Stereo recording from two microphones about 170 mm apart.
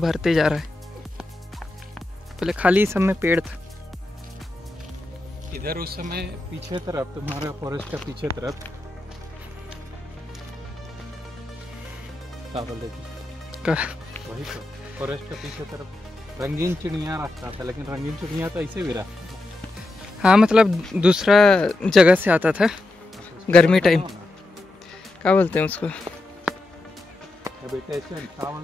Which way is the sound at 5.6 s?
60° right (ahead or behind).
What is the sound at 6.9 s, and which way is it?
Speech, 20° right (ahead or behind).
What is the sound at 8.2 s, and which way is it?
Speech, 10° right (ahead or behind).